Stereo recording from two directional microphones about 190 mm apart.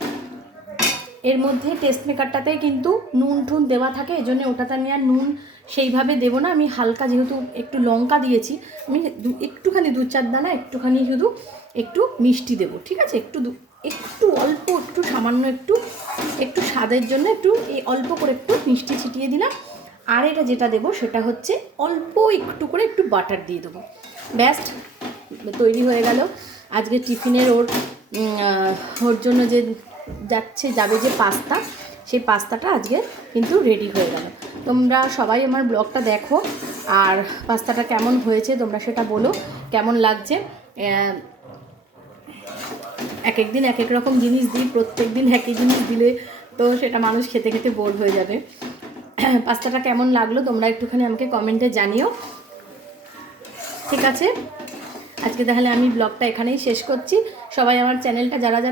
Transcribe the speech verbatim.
এর মধ্যে টেস্ট মেকারটাতে কিন্তু নুন টুন দেওয়া থাকে, এজন্য ওটাতে আমি আর নুন সেইভাবে দেবো না। আমি হালকা যেহেতু একটু লঙ্কা দিয়েছি, আমি একটুখানি দু চার দানা একটুখানি শুধু একটু মিষ্টি দেবো, ঠিক আছে? একটু একটু অল্প একটু সামান্য একটু একটু স্বাদের জন্য একটু এই অল্প করে একটু মিষ্টি ছিটিয়ে দিলাম। আর এটা যেটা দেবো সেটা হচ্ছে অল্প একটু করে একটু বাটার দিয়ে দেবো। ব্যাস তৈরি হয়ে গেল আজকে টিফিনের ওর ওর জন্য যে যাচ্ছে যাবে যে পাস্তা, সেই পাস্তাটা আজকে কিন্তু রেডি হয়ে গেল। তোমরা সবাই আমার ব্লগটা দেখো আর পাস্তাটা কেমন হয়েছে তোমরা সেটা বলো, কেমন লাগছে। এক এক দিন এক এক রকম জিনিস দিই, প্রত্যেক দিন একই জিনিস দিলে তো সেটা মানুষ খেতে খেতে বোর হয়ে যাবে। পাস্তাটা কেমন লাগলো তোমরা একটুখানি আমাকে কমেন্টে জানিও, ঠিক আছে? আজকে তাহলে আমি ব্লগটা এখানেই শেষ করছি। সবাই আমার চ্যানেলটা যারা যারা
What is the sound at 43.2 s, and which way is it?
A woman's voice, 40° right (ahead or behind).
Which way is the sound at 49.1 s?
35° right (ahead or behind).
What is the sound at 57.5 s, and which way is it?
A woman's voice, 30° right (ahead or behind).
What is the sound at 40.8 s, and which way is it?
Speech, 45° right (ahead or behind).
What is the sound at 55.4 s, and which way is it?
A woman's voice, 35° right (ahead or behind).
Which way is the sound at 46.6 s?
35° right (ahead or behind).